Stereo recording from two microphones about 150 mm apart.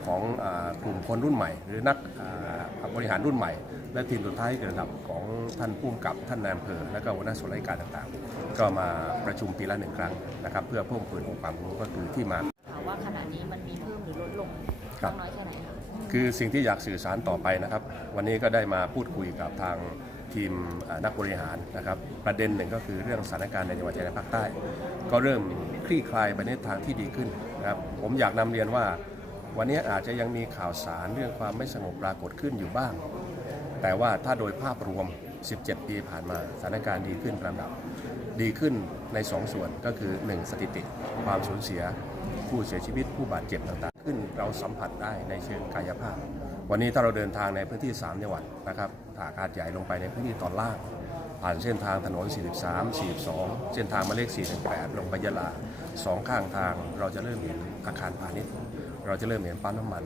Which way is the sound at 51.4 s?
15° right (ahead or behind).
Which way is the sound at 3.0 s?
20° right (ahead or behind).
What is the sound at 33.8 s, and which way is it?
Speech, 15° right (ahead or behind).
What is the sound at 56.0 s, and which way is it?
Speech, 15° right (ahead or behind).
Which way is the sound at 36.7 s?
20° right (ahead or behind).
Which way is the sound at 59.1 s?
15° right (ahead or behind).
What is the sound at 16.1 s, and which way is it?
Speech, 15° right (ahead or behind).